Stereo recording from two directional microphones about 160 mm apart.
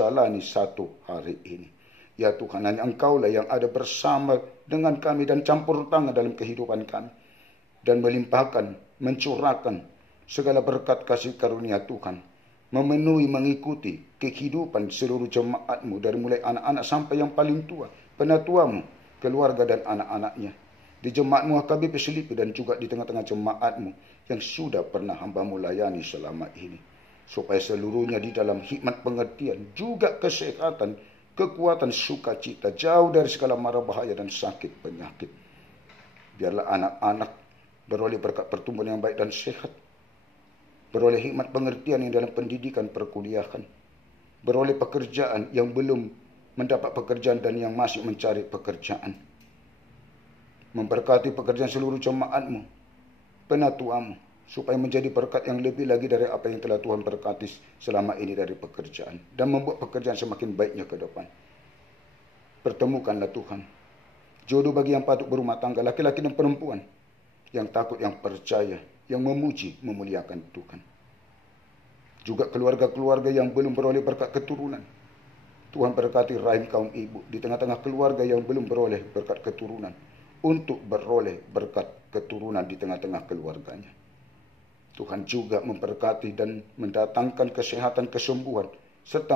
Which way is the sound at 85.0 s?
15° right (ahead or behind).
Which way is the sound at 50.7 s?
15° right (ahead or behind).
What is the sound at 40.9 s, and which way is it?
Speech, 15° right (ahead or behind).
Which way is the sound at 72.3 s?
20° right (ahead or behind).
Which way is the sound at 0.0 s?
15° right (ahead or behind).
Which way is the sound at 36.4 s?
15° right (ahead or behind).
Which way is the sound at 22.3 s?
15° right (ahead or behind).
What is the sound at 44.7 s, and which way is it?
A man's voice, 15° right (ahead or behind).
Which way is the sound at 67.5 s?
15° right (ahead or behind).